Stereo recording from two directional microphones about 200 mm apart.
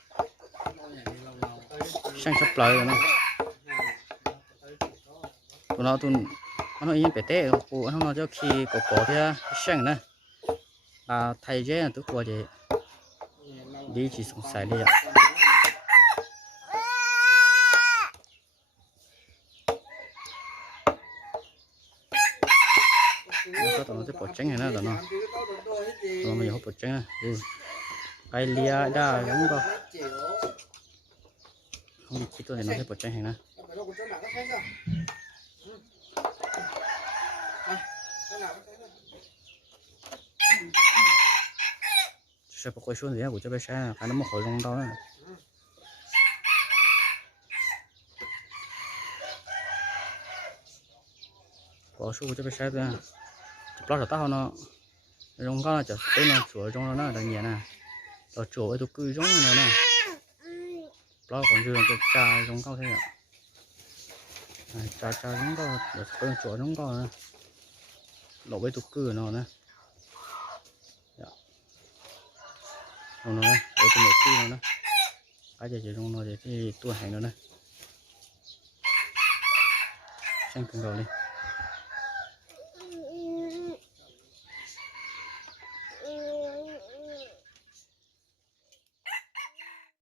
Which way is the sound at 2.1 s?
Centre (ahead or behind).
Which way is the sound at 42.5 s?
15° left (ahead or behind).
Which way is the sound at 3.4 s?
10° left (ahead or behind).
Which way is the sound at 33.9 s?
45° left (ahead or behind).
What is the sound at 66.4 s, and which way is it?
Speech, centre (ahead or behind).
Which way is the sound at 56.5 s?
Centre (ahead or behind).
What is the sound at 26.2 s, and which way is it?
Speech, centre (ahead or behind).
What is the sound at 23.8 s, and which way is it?
Speech, 5° left (ahead or behind).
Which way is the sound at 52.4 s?
10° left (ahead or behind).